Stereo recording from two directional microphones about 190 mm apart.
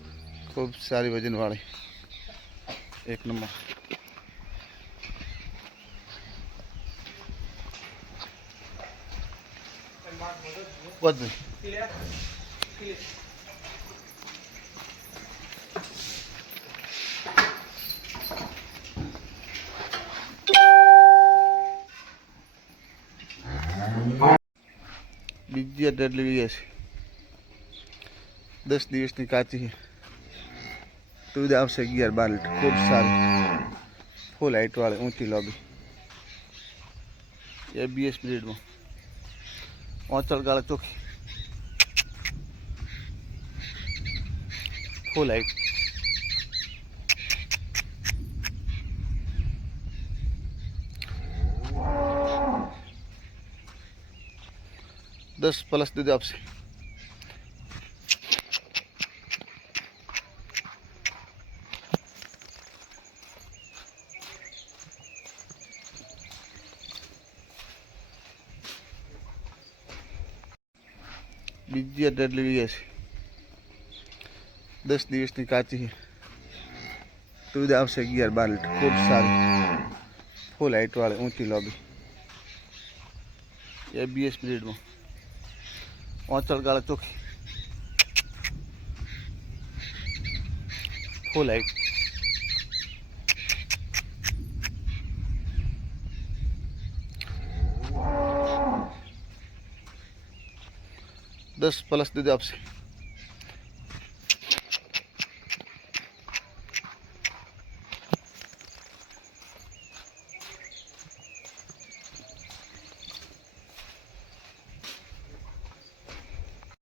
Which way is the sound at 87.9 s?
10° right (ahead or behind).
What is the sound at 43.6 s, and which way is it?
Bird, 60° left (ahead or behind).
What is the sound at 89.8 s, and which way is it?
Bird, 60° left (ahead or behind).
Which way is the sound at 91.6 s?
55° left (ahead or behind).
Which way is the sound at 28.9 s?
Centre (ahead or behind).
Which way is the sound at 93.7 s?
15° right (ahead or behind).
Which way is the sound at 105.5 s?
30° left (ahead or behind).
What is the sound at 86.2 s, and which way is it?
Speech, 15° right (ahead or behind).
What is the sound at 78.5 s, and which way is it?
Moo, 55° left (ahead or behind).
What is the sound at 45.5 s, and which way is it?
Bird, 60° left (ahead or behind).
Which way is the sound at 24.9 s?
10° right (ahead or behind).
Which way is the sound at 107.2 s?
35° left (ahead or behind).